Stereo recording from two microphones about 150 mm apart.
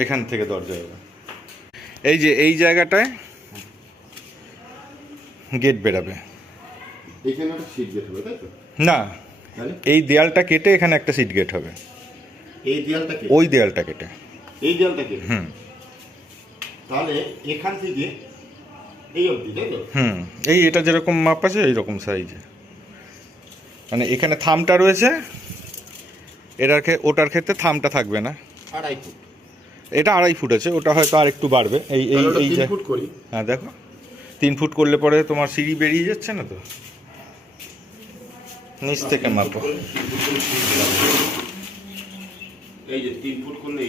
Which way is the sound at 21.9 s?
20° right (ahead or behind).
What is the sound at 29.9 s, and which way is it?
Speech, 20° right (ahead or behind).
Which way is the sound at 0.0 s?
15° right (ahead or behind).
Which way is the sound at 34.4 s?
5° right (ahead or behind).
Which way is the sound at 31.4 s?
40° right (ahead or behind).